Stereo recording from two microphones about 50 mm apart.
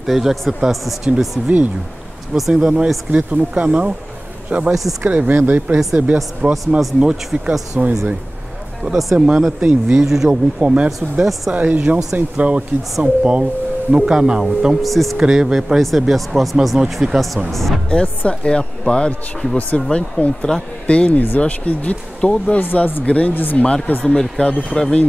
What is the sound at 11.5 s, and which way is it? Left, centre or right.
Speech, right.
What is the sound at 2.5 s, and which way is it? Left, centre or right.
Speech, centre.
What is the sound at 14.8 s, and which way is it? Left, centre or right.
Speech, centre.